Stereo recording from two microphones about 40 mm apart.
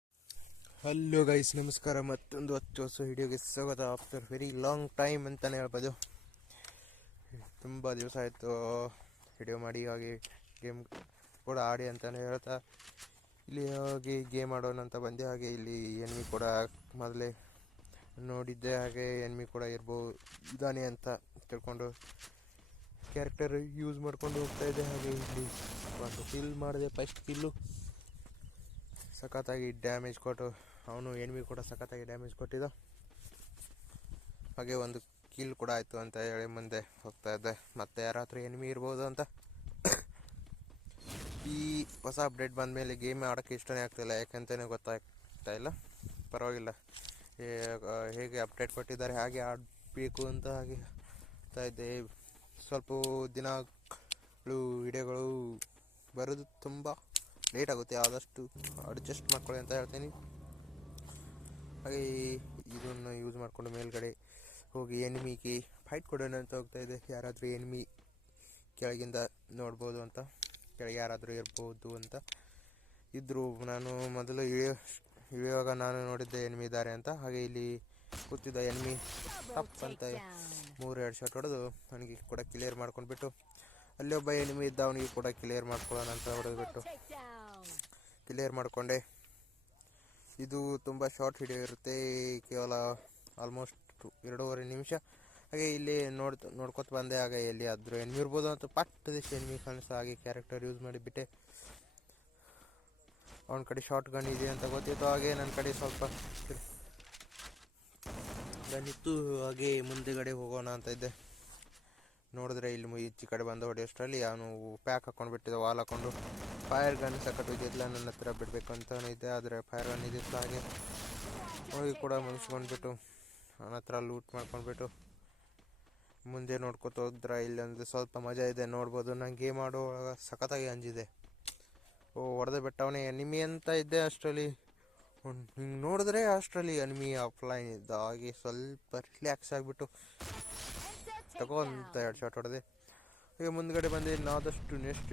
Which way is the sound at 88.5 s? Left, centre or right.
Left.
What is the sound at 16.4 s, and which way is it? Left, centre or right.
Speech, left.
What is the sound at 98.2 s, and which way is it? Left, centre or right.
A man's voice, left.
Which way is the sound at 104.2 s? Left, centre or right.
Centre.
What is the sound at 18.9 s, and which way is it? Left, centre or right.
Speech, left.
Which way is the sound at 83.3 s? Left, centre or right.
Left.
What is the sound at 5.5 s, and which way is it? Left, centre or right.
Speech, left.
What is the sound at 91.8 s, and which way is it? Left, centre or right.
Speech, left.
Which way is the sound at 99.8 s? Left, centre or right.
Left.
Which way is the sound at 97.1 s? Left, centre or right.
Left.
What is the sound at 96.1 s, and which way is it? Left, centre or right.
Speech, centre.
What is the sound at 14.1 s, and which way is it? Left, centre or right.
Speech, left.